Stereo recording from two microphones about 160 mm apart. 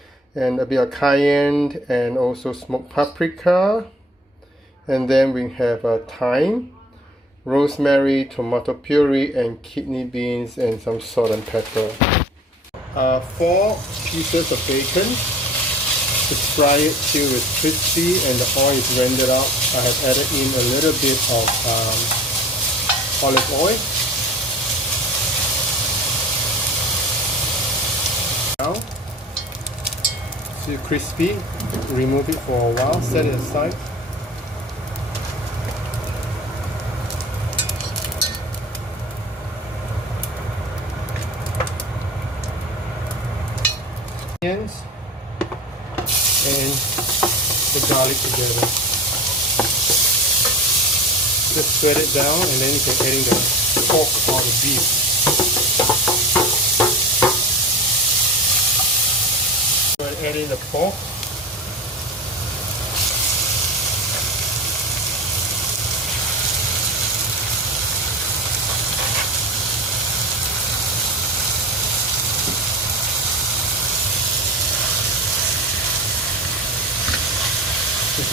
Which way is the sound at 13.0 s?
55° left (ahead or behind).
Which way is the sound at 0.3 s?
Centre (ahead or behind).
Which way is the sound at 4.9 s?
Centre (ahead or behind).